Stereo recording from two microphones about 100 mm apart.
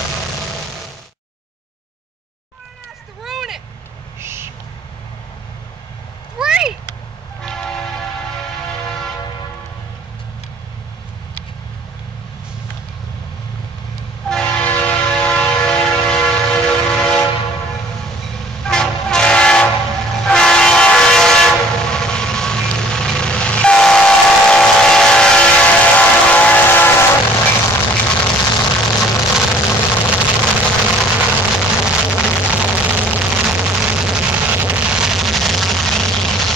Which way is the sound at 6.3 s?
5° right (ahead or behind).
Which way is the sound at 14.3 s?
10° left (ahead or behind).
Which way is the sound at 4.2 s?
25° right (ahead or behind).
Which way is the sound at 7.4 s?
5° left (ahead or behind).